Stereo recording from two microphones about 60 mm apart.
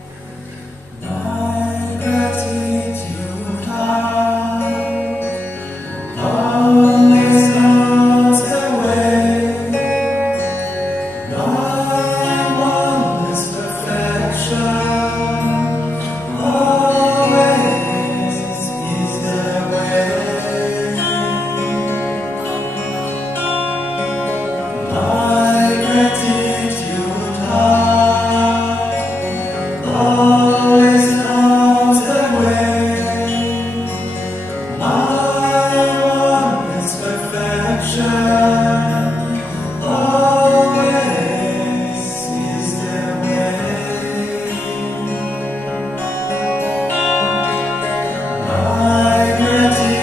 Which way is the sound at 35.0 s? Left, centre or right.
Left.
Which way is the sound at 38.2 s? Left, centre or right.
Left.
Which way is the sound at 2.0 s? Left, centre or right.
Left.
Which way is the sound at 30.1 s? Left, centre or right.
Left.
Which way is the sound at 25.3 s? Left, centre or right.
Left.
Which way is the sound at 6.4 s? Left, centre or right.
Left.